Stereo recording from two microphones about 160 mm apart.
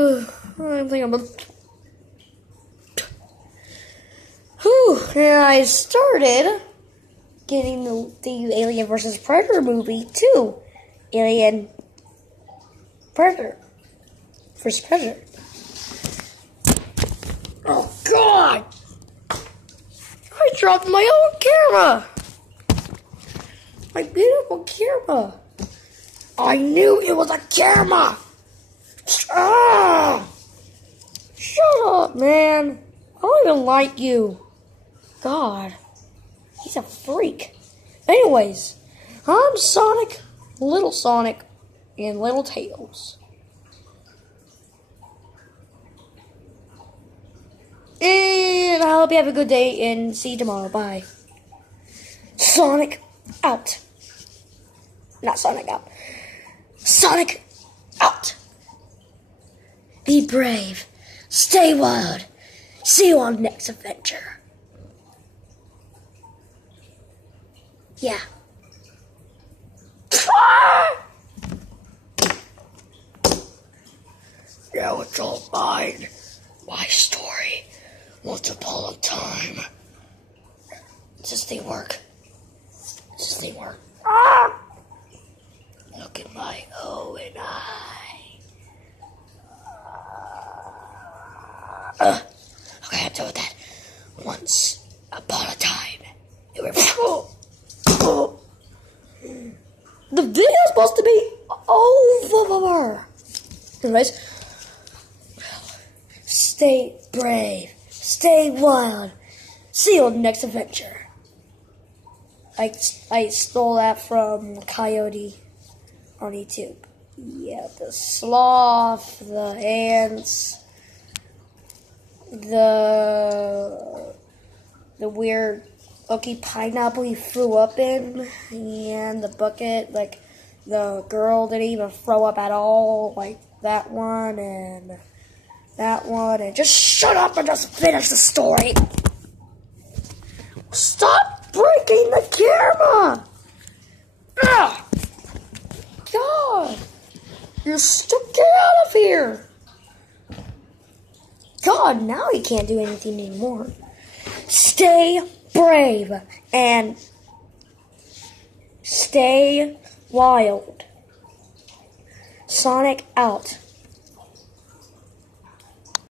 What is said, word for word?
I think I'm. Whew! And I started getting the, the Alien versus Predator movie too. Alien Predator versus Predator. Oh God! I dropped my own camera. My beautiful camera. I knew it was a camera. Ah! Shut up, man. I don't even like you. God. He's a freak. Anyways, I'm Sonic, Little Sonic, and Little Tails. And I hope you have a good day and see you tomorrow. Bye. Sonic out. Not Sonic out. Sonic out. Be brave. Stay wild. See you on the next adventure. Yeah. Now it's all mine. My story. Once upon a time. Does this thing work? Does this thing work? Ah! Look at my O and I. Uh, okay, I'm done with that. Once upon a time. It went, oh, oh. The video's supposed to be over. Anyways, stay brave. Stay wild. See you on the next adventure. I, I stole that from Coyote on YouTube. Yeah, the sloth, the ants, the the weird lucky pineapple he threw up in, and the bucket, like the girl didn't even throw up at all, like that one and that one, and just shut up and just finish the story. Stop breaking the camera! Ugh. God! You're stuck. Get out of here! God, now he can't do anything anymore. Stay brave and stay wild. Sonic out.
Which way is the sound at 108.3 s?
15° right (ahead or behind).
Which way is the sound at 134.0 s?
25° right (ahead or behind).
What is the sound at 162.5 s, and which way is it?
Speech, 15° right (ahead or behind).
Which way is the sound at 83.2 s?
25° right (ahead or behind).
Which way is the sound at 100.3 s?
35° right (ahead or behind).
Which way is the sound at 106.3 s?
55° right (ahead or behind).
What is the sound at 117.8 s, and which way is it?
Speech, 35° right (ahead or behind).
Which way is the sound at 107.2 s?
45° right (ahead or behind).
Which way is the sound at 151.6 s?
25° right (ahead or behind).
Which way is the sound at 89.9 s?
Centre (ahead or behind).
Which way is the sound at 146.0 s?
20° right (ahead or behind).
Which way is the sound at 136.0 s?
15° right (ahead or behind).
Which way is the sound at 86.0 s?
5° left (ahead or behind).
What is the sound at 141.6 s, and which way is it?
Speech, 20° right (ahead or behind).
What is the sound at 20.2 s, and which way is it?
Speech, 10° left (ahead or behind).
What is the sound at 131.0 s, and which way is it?
Speech, 30° right (ahead or behind).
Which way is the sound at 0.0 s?
55° right (ahead or behind).